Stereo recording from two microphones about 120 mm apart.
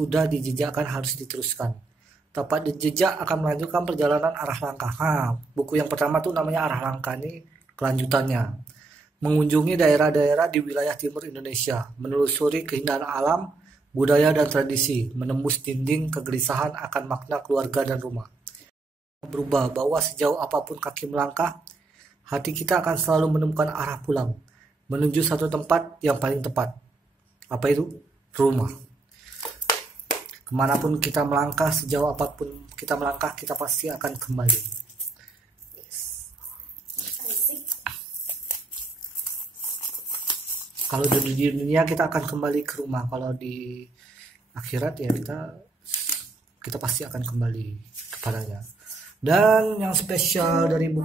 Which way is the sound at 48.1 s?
10° right (ahead or behind).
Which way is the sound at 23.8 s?
20° right (ahead or behind).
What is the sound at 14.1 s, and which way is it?
A man's voice, centre (ahead or behind).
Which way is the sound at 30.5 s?
10° right (ahead or behind).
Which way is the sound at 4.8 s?
15° right (ahead or behind).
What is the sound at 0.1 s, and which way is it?
A man's voice, centre (ahead or behind).